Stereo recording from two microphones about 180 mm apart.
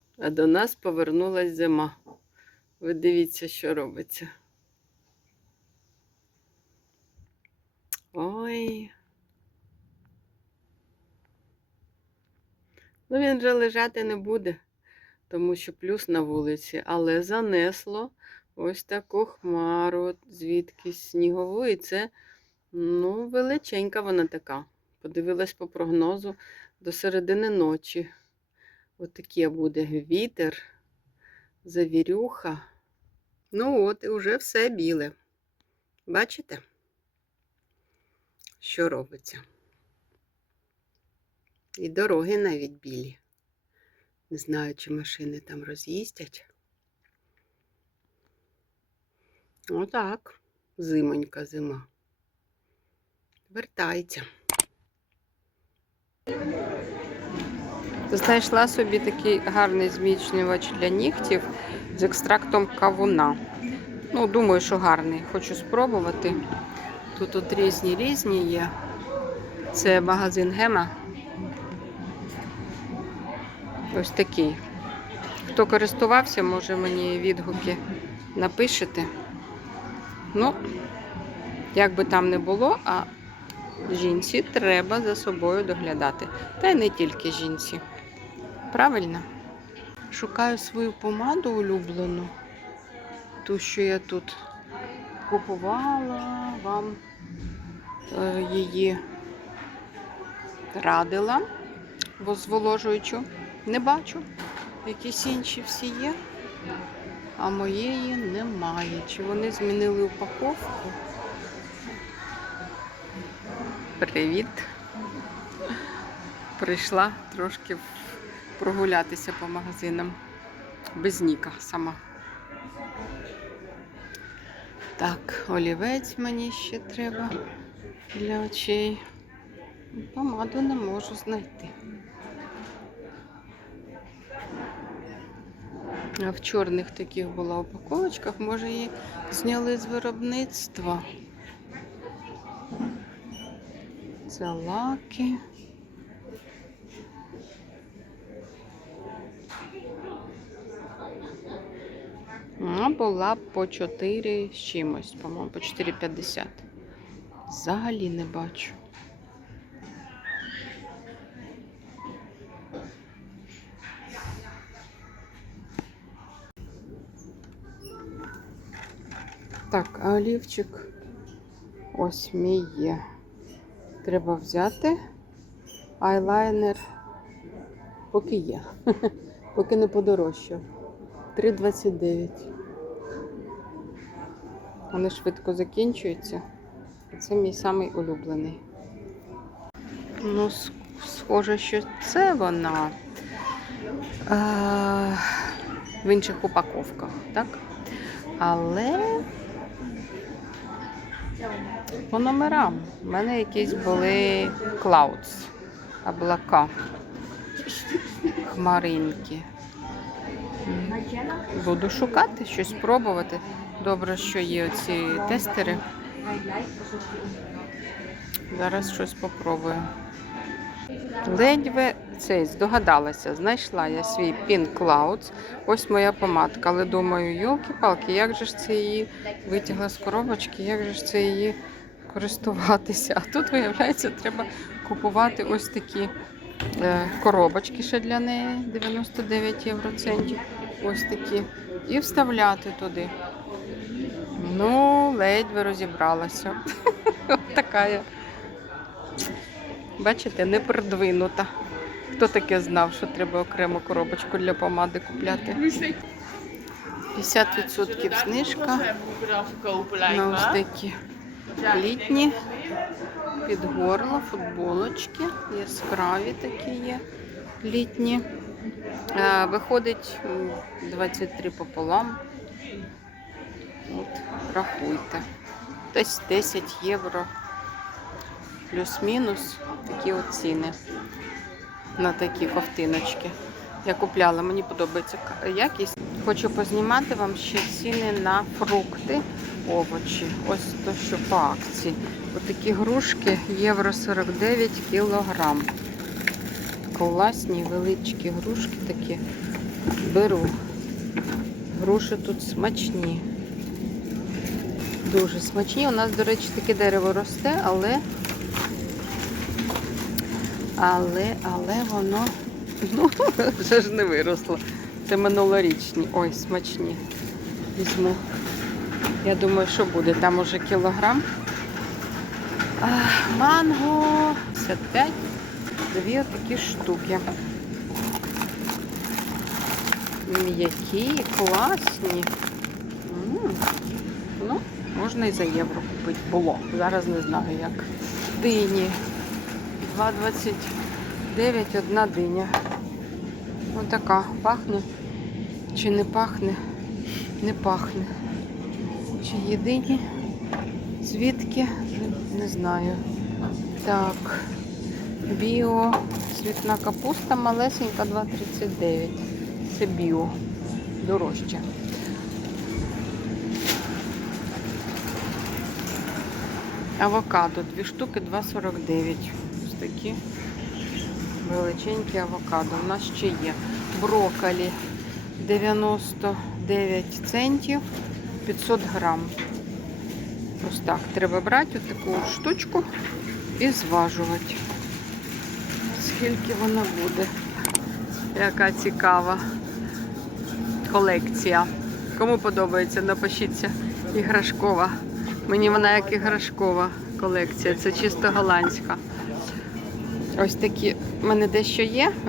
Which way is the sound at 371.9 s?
10° right (ahead or behind).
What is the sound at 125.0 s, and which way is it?
Speech, 5° left (ahead or behind).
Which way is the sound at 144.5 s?
10° right (ahead or behind).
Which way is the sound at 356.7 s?
20° right (ahead or behind).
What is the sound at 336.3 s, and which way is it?
Speech, 20° left (ahead or behind).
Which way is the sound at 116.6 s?
Centre (ahead or behind).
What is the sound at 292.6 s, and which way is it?
Speech, 15° right (ahead or behind).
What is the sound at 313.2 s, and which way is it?
Speech, 10° right (ahead or behind).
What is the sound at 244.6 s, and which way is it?
A woman's voice, centre (ahead or behind).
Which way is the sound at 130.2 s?
10° right (ahead or behind).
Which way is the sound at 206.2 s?
5° left (ahead or behind).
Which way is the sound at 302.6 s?
15° right (ahead or behind).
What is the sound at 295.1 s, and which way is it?
Speech, 5° right (ahead or behind).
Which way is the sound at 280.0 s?
15° right (ahead or behind).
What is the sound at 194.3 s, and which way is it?
A woman's voice, centre (ahead or behind).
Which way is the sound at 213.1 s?
Centre (ahead or behind).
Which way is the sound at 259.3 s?
55° right (ahead or behind).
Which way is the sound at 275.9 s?
Centre (ahead or behind).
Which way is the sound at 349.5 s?
10° right (ahead or behind).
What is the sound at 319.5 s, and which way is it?
Speech, 25° right (ahead or behind).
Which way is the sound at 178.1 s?
15° left (ahead or behind).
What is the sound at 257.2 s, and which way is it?
Speech, centre (ahead or behind).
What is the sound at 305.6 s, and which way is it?
Speech, 20° right (ahead or behind).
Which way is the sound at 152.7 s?
5° right (ahead or behind).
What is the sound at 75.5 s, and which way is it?
Speech, 5° right (ahead or behind).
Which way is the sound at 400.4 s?
5° right (ahead or behind).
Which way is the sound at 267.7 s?
5° right (ahead or behind).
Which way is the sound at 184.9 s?
5° left (ahead or behind).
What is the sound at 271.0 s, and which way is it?
Speech, 10° left (ahead or behind).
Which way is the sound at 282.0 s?
5° left (ahead or behind).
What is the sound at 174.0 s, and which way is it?
Speech, centre (ahead or behind).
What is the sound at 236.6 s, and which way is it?
A woman's voice, 5° right (ahead or behind).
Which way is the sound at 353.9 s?
25° right (ahead or behind).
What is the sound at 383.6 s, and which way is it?
Speech, 10° right (ahead or behind).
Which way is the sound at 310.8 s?
15° right (ahead or behind).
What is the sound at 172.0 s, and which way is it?
Speech, 5° left (ahead or behind).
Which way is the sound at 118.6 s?
5° left (ahead or behind).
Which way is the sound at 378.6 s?
10° right (ahead or behind).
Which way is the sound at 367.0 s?
Centre (ahead or behind).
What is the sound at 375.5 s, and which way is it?
Speech, 10° right (ahead or behind).